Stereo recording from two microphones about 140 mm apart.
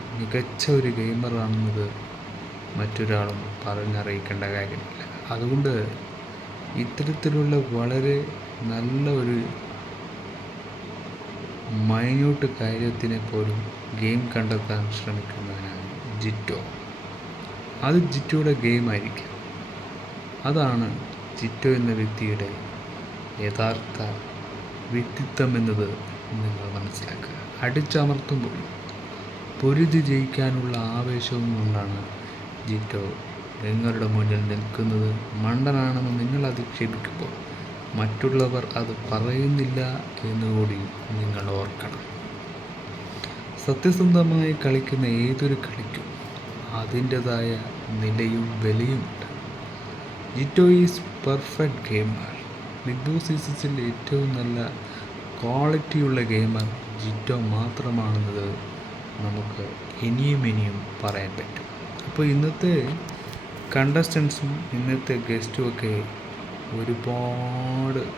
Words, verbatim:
മികച്ച ഒരു ഗെയിമറാണെന്നത് മറ്റൊരാളും പറഞ്ഞറിയിക്കേണ്ട കാര്യമില്ല. അതുകൊണ്ട് ഇത്തരത്തിലുള്ള വളരെ നല്ല ഒരു മൈന്യൂട്ട് കാര്യത്തിനെ പോലും ഗെയിം കണ്ടെത്താൻ ശ്രമിക്കുന്നവനാണ് ജിറ്റോ. അത് ജിറ്റോയുടെ ഗെയിമായിരിക്കും. അതാണ് ജിറ്റോ എന്ന വ്യക്തിയുടെ യഥാർത്ഥ വ്യക്തിത്വം എന്നത് നിങ്ങൾ മനസ്സിലാക്കുക. അടിച്ചമർത്തുമ്പോൾ പൊരുതി ജയിക്കാനുള്ള ആവേശവും കൊണ്ടാണ് ജിറ്റോ നിങ്ങളുടെ മുന്നിൽ നിൽക്കുന്നത്. മണ്ടനാണെന്ന് നിങ്ങൾ അധിക്ഷേപിക്കുമ്പോൾ മറ്റുള്ളവർ അത് പറയുന്നില്ല എന്നുകൂടി നിങ്ങൾ ഓർക്കണം. സത്യസന്ധമായി കളിക്കുന്ന ഏതൊരു കളിക്കും അതിൻ്റെതായ നിലയും വിലയുമുണ്ട്. Jito is perfect gamer. Big boss സീസൺസിൽ ഏറ്റവും നല്ല ക്വാളിറ്റിയുള്ള ഗെയിമർ ജിറ്റോ മാത്രമാണെന്നത് നമുക്ക് ഇനിയും ഇനിയും പറയാൻ പറ്റും. അപ്പോൾ ഇന്നത്തെ കണ്ടസ്റ്റൻസും ഇന്നത്തെ ഗസ്റ്റും ഒക്കെ ഒരുപാട്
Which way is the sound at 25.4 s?
10° left (ahead or behind).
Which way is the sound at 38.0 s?
10° left (ahead or behind).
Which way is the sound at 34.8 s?
20° left (ahead or behind).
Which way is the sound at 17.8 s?
10° left (ahead or behind).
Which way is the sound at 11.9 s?
10° left (ahead or behind).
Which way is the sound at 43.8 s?
5° left (ahead or behind).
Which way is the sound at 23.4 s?
10° left (ahead or behind).